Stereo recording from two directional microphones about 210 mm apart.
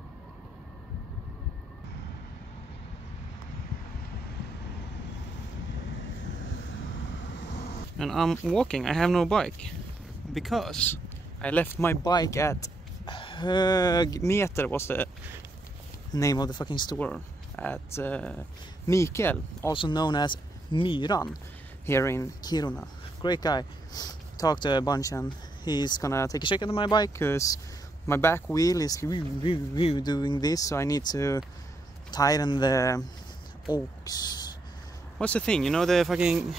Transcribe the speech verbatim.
And I'm walking, I have no bike, because I left my bike at Högmeter, was the name of the fucking store, at uh, Mikael, also known as Myran, here in Kiruna. Great guy. Talked a bunch and he's gonna take a check out my bike, because my back wheel is doing this, so I need to tighten the aux. What's the thing? You know, the fucking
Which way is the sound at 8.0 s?
Centre (ahead or behind).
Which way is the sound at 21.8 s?
10° left (ahead or behind).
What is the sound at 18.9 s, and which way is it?
Speech, 15° left (ahead or behind).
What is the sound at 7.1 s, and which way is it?
Vehicle, 55° left (ahead or behind).